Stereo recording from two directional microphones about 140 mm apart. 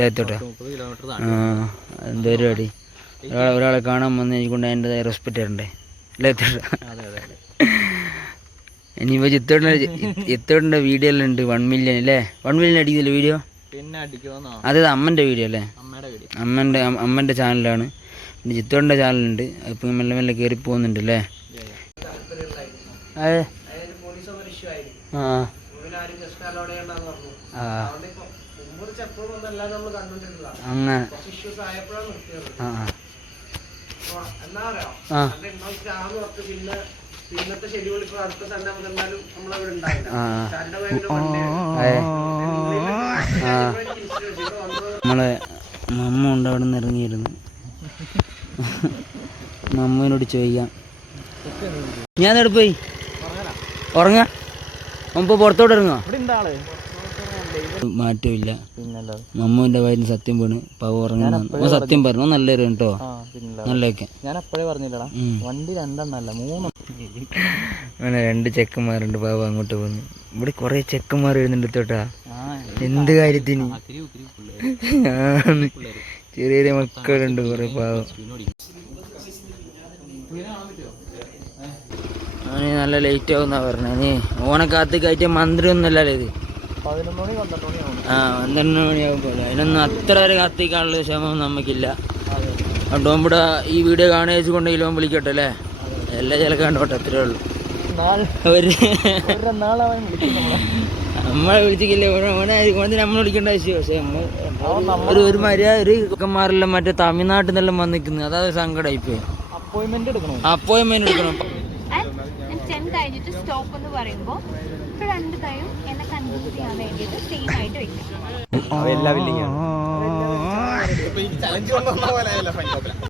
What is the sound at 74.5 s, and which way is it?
Speech, 30° right (ahead or behind).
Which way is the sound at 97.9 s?
90° right.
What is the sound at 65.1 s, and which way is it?
A man's voice, 55° right (ahead or behind).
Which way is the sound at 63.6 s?
55° right (ahead or behind).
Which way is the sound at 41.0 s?
Centre (ahead or behind).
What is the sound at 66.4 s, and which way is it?
Speech, 50° right (ahead or behind).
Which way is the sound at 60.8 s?
55° right (ahead or behind).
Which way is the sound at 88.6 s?
60° right (ahead or behind).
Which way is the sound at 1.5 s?
25° right (ahead or behind).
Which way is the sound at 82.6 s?
30° right (ahead or behind).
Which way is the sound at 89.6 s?
50° right (ahead or behind).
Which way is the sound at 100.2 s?
55° right (ahead or behind).